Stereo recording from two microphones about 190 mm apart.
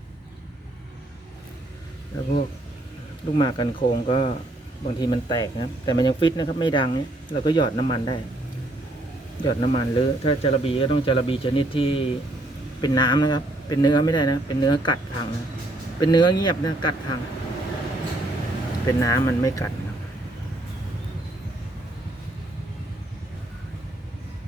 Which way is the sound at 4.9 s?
20° left (ahead or behind).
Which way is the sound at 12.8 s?
25° left (ahead or behind).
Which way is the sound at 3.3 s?
25° left (ahead or behind).